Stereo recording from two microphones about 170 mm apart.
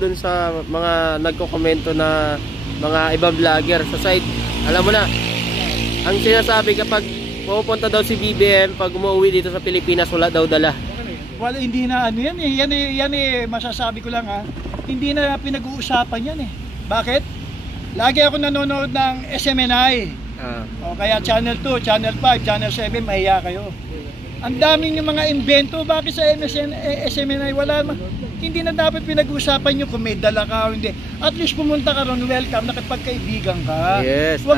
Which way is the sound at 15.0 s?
10° left (ahead or behind).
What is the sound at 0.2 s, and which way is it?
Speech, 20° left (ahead or behind).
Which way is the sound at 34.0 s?
15° left (ahead or behind).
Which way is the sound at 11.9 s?
10° left (ahead or behind).